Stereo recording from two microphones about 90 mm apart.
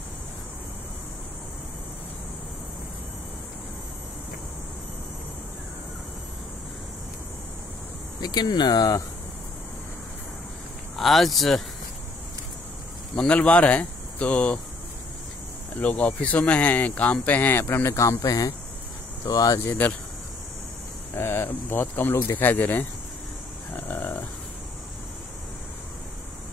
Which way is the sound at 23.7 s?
20° left (ahead or behind).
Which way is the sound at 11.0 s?
Centre (ahead or behind).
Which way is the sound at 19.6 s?
20° left (ahead or behind).